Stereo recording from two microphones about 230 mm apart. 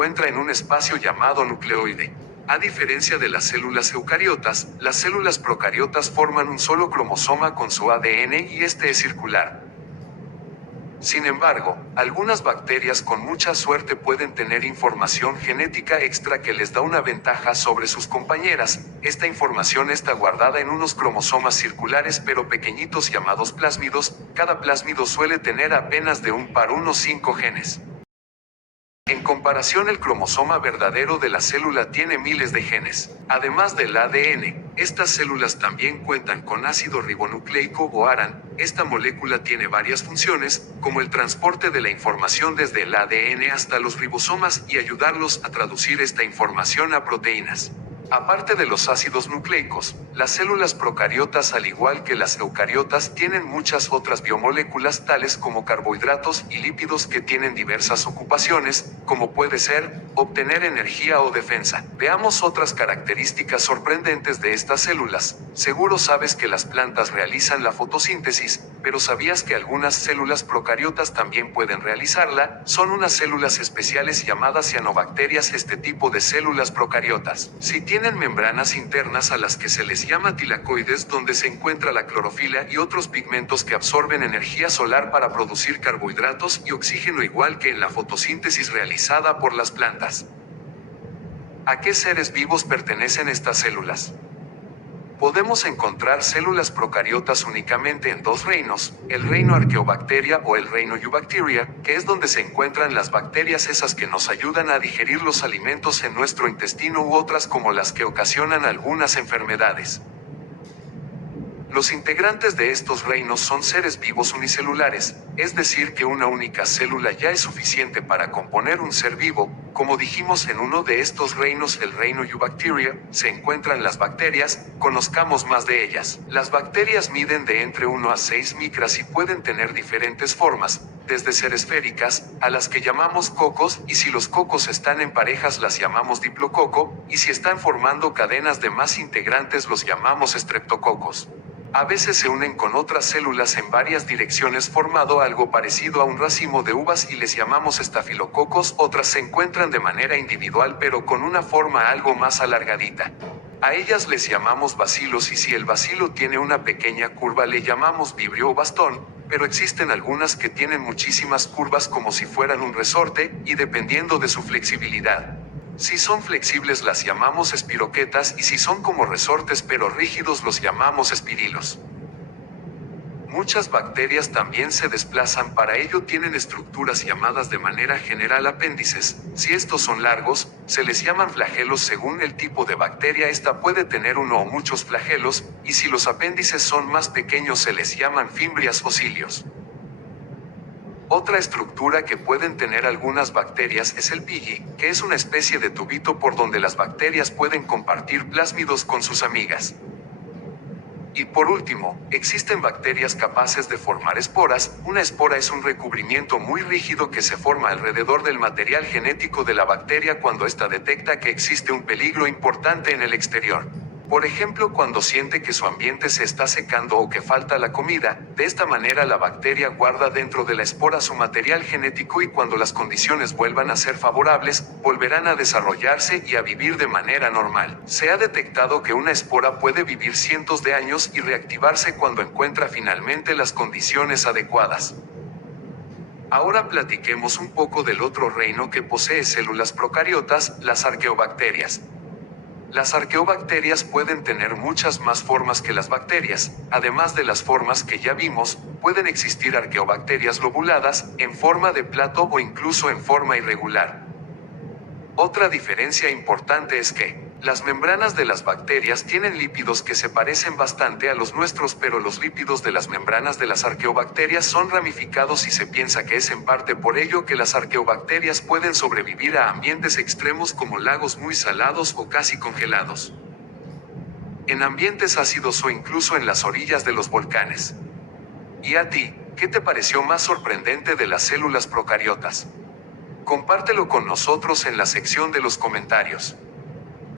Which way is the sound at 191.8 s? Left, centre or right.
Left.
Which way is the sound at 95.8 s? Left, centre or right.
Left.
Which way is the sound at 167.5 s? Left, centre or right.
Left.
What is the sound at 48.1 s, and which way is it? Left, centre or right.
A man's voice, left.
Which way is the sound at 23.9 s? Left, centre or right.
Left.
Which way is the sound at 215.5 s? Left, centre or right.
Left.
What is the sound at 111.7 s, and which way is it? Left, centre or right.
Speech, left.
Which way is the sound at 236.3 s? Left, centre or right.
Left.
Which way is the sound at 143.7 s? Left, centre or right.
Left.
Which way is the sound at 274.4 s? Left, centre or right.
Left.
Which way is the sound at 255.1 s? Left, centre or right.
Left.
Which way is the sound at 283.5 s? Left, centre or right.
Left.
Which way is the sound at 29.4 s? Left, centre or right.
Left.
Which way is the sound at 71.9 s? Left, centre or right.
Left.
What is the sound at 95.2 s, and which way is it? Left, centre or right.
A man's voice, left.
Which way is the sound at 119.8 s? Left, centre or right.
Left.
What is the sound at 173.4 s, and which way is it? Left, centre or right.
A man's voice, left.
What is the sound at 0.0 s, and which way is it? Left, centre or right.
Speech, left.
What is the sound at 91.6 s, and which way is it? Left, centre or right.
A man's voice, left.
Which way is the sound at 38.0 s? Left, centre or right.
Left.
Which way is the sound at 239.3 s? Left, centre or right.
Left.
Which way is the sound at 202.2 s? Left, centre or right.
Left.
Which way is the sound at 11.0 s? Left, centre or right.
Left.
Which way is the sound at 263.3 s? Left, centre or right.
Left.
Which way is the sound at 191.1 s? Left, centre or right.
Left.